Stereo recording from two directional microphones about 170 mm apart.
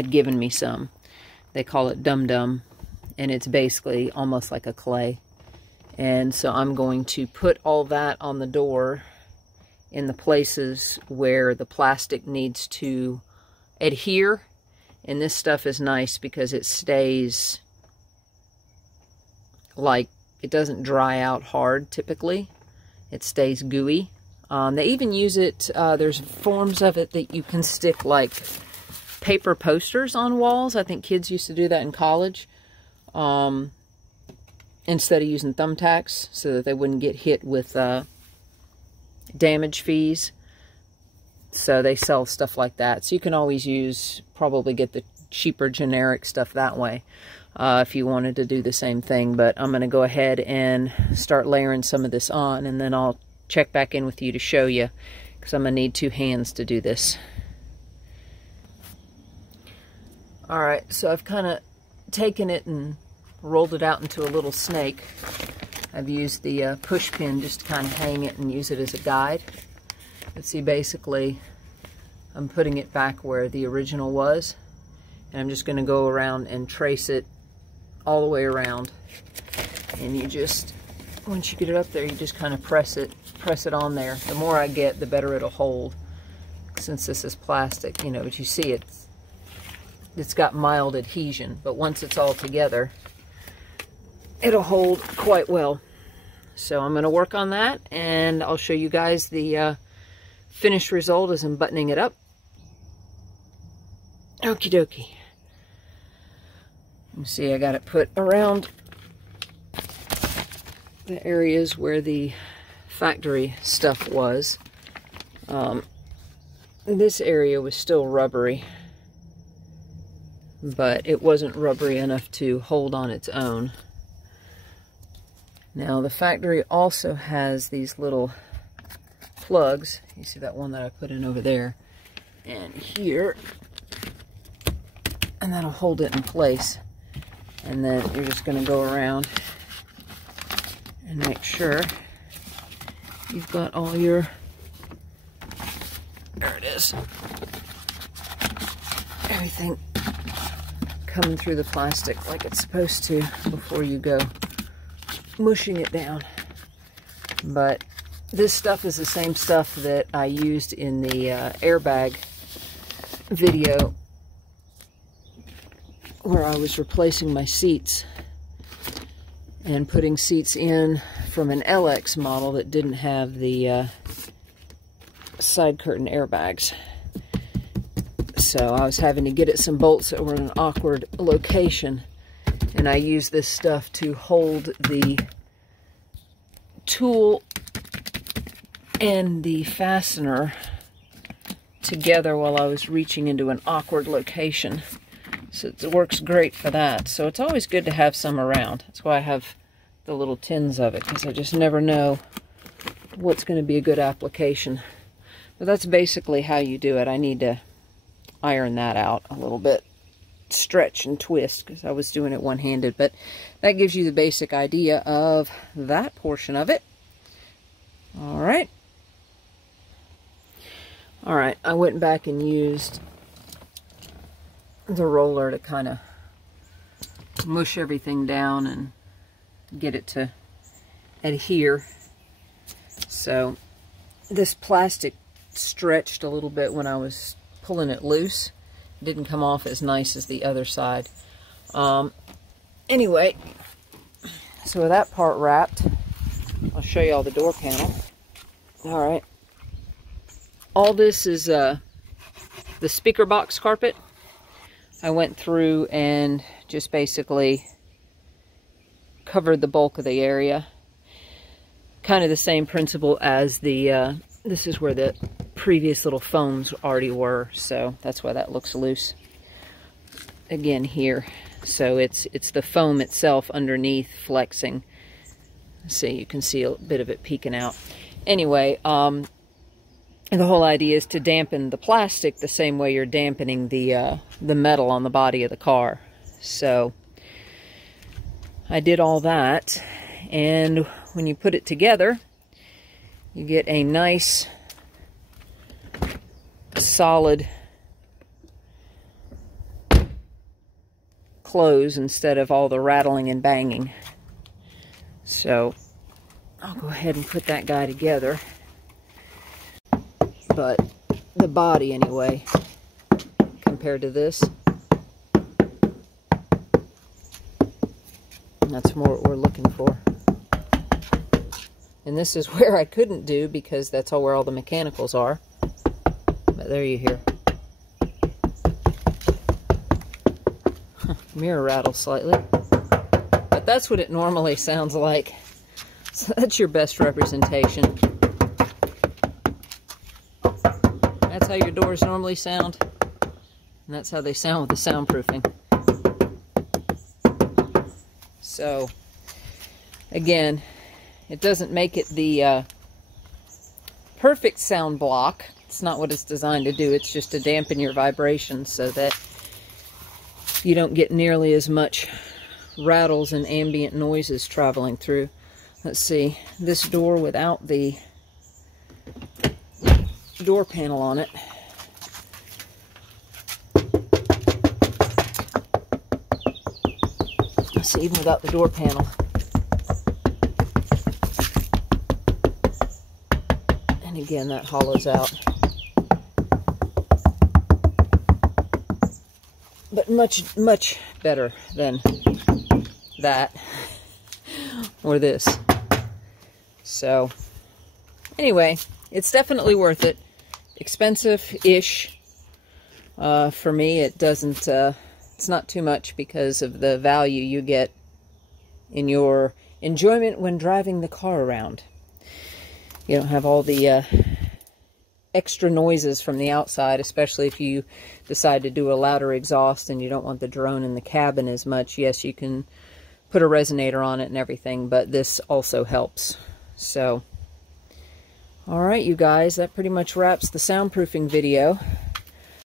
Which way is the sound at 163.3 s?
15° right (ahead or behind).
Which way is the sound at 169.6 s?
25° left (ahead or behind).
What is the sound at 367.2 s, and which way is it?
Speech, 30° left (ahead or behind).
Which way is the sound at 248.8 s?
15° left (ahead or behind).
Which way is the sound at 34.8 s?
30° right (ahead or behind).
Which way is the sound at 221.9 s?
20° right (ahead or behind).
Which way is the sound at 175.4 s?
40° left (ahead or behind).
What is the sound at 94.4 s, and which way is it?
Speech, 15° right (ahead or behind).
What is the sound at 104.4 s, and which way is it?
Speech, 5° right (ahead or behind).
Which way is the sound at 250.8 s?
Centre (ahead or behind).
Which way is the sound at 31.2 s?
30° right (ahead or behind).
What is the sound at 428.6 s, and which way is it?
Speech, 20° left (ahead or behind).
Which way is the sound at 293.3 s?
15° right (ahead or behind).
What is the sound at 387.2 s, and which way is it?
Music, 10° left (ahead or behind).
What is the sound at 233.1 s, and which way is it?
Speech, 15° right (ahead or behind).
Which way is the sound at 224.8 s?
20° right (ahead or behind).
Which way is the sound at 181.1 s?
25° left (ahead or behind).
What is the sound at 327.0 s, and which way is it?
Knock, 20° left (ahead or behind).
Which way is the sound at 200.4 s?
10° left (ahead or behind).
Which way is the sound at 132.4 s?
10° right (ahead or behind).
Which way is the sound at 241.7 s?
40° right (ahead or behind).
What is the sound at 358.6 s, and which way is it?
Speech, 30° left (ahead or behind).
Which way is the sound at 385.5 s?
Centre (ahead or behind).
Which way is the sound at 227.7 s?
15° right (ahead or behind).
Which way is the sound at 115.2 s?
20° right (ahead or behind).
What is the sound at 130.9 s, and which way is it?
Speech, 40° right (ahead or behind).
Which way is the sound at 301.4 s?
15° right (ahead or behind).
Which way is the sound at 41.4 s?
10° right (ahead or behind).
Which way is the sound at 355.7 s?
35° left (ahead or behind).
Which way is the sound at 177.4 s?
15° left (ahead or behind).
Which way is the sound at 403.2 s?
30° left (ahead or behind).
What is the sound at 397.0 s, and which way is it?
Speech, 10° left (ahead or behind).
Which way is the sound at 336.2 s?
35° left (ahead or behind).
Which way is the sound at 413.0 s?
20° left (ahead or behind).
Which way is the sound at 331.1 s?
15° left (ahead or behind).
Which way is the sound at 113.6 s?
20° right (ahead or behind).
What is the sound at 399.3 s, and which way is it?
Speech, 35° left (ahead or behind).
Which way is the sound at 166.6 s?
30° left (ahead or behind).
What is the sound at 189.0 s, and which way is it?
Speech, centre (ahead or behind).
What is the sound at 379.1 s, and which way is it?
Knock, centre (ahead or behind).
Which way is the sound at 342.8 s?
20° right (ahead or behind).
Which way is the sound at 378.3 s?
10° left (ahead or behind).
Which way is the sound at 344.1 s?
10° left (ahead or behind).